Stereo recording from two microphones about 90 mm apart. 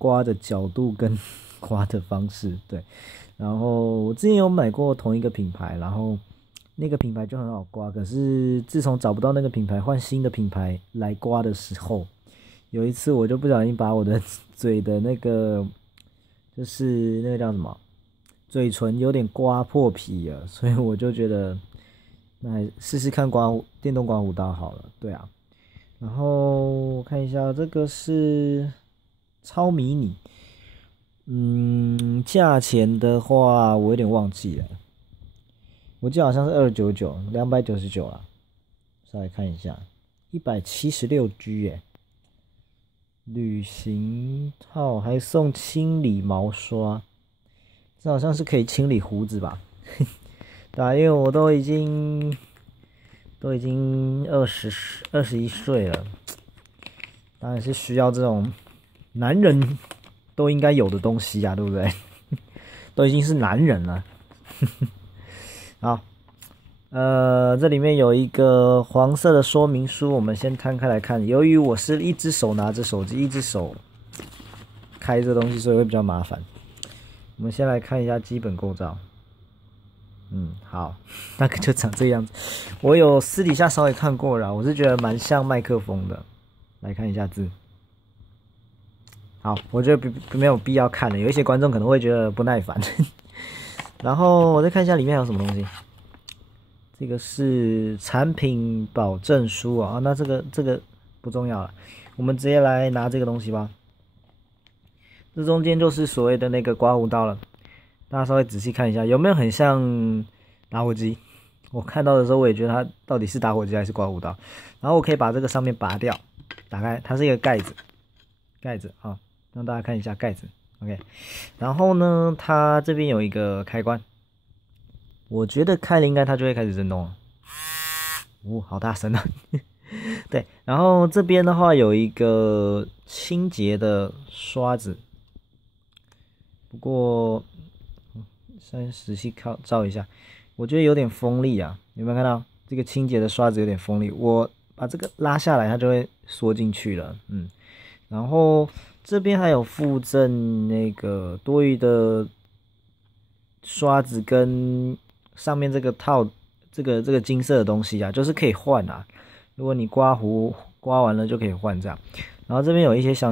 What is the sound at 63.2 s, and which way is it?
Speech, 30° right (ahead or behind).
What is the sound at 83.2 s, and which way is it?
Speech, 10° right (ahead or behind).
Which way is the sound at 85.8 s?
5° right (ahead or behind).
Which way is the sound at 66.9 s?
25° right (ahead or behind).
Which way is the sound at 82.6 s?
30° right (ahead or behind).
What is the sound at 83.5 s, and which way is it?
Speech, 30° right (ahead or behind).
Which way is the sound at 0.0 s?
35° right (ahead or behind).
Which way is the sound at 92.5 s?
50° right (ahead or behind).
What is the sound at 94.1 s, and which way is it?
Speech, 50° right (ahead or behind).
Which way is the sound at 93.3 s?
40° right (ahead or behind).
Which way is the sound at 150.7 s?
20° right (ahead or behind).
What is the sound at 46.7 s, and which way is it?
Speech, 45° right (ahead or behind).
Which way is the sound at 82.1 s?
45° right (ahead or behind).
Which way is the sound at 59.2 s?
25° right (ahead or behind).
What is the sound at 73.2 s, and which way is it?
Speech, 45° right (ahead or behind).